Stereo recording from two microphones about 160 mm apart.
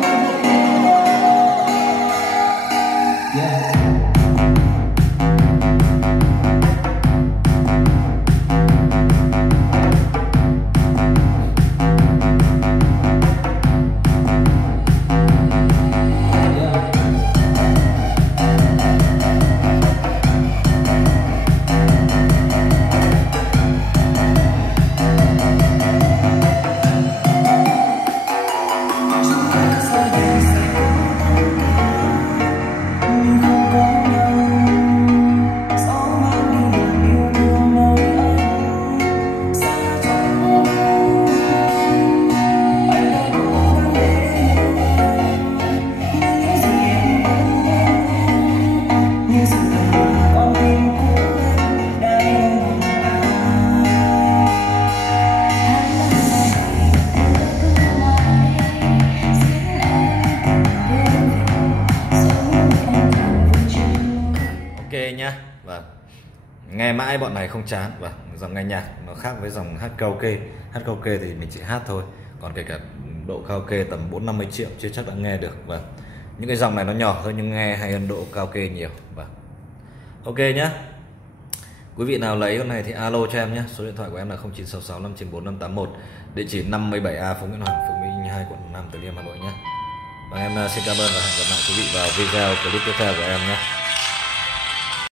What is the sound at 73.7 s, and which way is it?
Speech, 10° left (ahead or behind).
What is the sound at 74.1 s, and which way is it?
A man's voice, 20° left (ahead or behind).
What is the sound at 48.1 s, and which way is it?
Music, 40° left (ahead or behind).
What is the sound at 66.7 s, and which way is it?
Speech, 10° left (ahead or behind).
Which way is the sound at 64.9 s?
5° left (ahead or behind).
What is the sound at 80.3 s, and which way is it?
Speech, 10° left (ahead or behind).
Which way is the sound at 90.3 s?
Centre (ahead or behind).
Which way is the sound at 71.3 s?
15° left (ahead or behind).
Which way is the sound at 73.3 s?
10° right (ahead or behind).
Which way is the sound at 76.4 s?
15° left (ahead or behind).